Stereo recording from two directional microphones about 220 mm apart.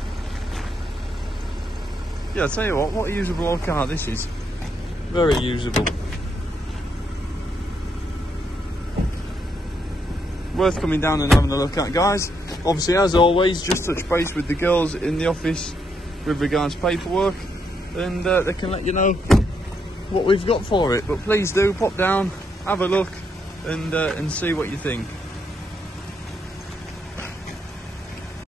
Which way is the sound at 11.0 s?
10° left (ahead or behind).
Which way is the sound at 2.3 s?
5° left (ahead or behind).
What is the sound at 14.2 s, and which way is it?
A man's voice, 10° left (ahead or behind).